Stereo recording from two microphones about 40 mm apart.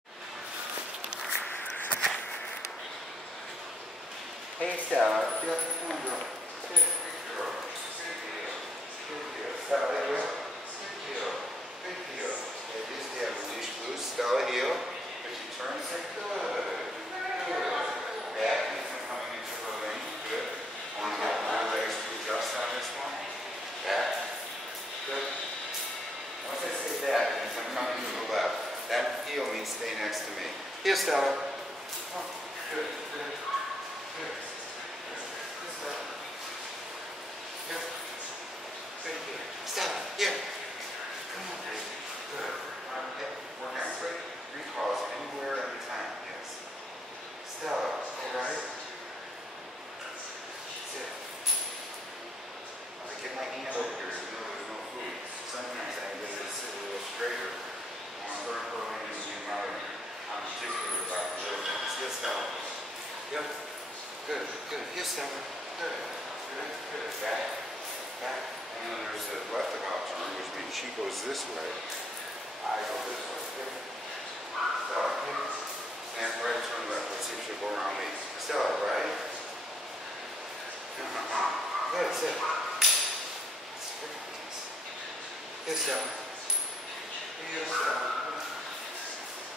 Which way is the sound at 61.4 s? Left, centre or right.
Centre.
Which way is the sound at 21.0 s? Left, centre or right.
Centre.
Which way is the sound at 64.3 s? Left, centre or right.
Centre.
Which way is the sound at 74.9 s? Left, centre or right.
Centre.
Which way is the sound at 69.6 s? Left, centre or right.
Centre.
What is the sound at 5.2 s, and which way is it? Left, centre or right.
Speech, centre.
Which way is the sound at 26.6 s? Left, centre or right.
Centre.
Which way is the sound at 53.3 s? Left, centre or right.
Centre.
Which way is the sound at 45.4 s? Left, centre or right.
Centre.